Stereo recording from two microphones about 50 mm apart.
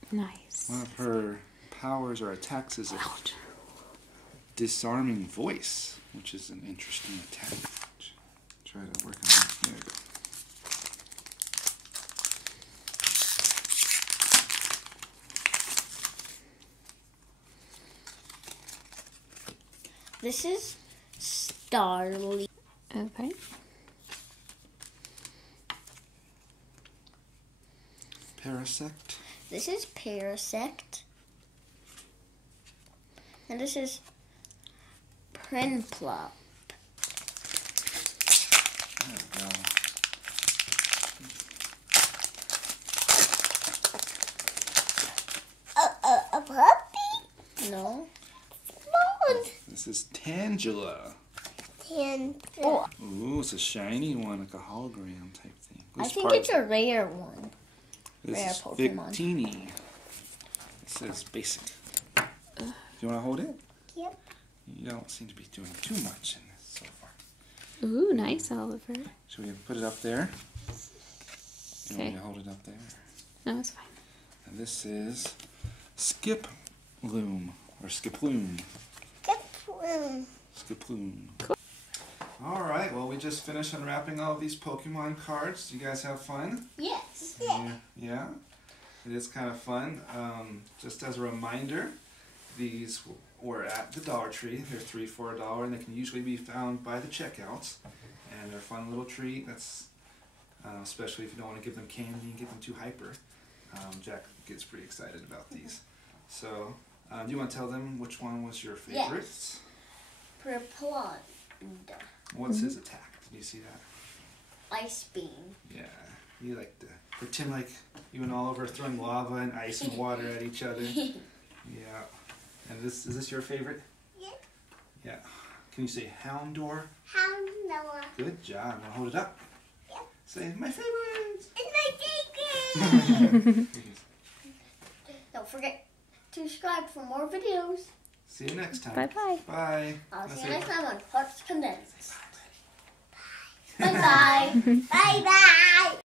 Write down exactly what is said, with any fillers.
Nice. One of her powers or attacks is a disarming voice, which is an interesting attack. Try to work on that. There we go. This is Starly. Okay. Parasect. This is Parasect. And this is Prinplup. There we go. A, a, a puppy? No. This is Tangela. Tangela. Ooh, it's a shiny one, like a hologram type thing. Which I think part? It's a rare one. This rare is Pokemon. Victini. This is basic. Do you want to hold it? Yep. You don't seem to be doing too much in this so far. Ooh, nice, Oliver. Should we put it up there? You okay. want me to hold it up there? No, it's fine. And this is Skiploom, or Skiploom. Skiploom. Skiploom. Cool. Alright, well, we just finished unwrapping all of these Pokemon cards. Do you guys have fun? Yes. Yeah. Yeah? It is kind of fun. Um, just as a reminder, these were at the Dollar Tree. They're three for a dollar, and they can usually be found by the checkouts. And they're a fun little treat. That's uh, especially if you don't want to give them candy and get them too hyper. Um, Jack gets pretty excited about these. So, uh, do you want to tell them which one was your favorite? Yes. Purplond. What's mm-hmm. his attack? Did you see that? Ice beam. Yeah. You like to pretend like you and Oliver are throwing lava and ice and water at each other. Yeah. And this is this your favorite? Yeah. Yeah. Can you say Houndour? Houndour. Good job. Now hold it up. Yeah. Say my favorite. It's my favorite. Don't forget to subscribe for more videos. See you next time. Bye-bye. Bye. I'll see you next time on Hearts Condensed. Bye-bye. Bye-bye. Bye-bye.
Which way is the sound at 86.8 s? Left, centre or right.
Centre.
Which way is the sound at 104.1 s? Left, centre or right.
Centre.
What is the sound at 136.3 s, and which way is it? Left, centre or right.
A child's voice, centre.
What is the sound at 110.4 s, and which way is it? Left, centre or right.
Speech, centre.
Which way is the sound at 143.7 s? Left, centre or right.
Centre.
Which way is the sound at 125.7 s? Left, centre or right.
Centre.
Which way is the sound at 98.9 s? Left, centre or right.
Centre.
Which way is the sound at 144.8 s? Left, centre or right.
Centre.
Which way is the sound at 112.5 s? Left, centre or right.
Centre.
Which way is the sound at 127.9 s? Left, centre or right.
Centre.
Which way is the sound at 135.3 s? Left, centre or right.
Centre.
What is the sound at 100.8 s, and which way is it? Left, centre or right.
Speech, centre.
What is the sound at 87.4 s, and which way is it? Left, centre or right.
Speech, centre.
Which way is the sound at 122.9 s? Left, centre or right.
Centre.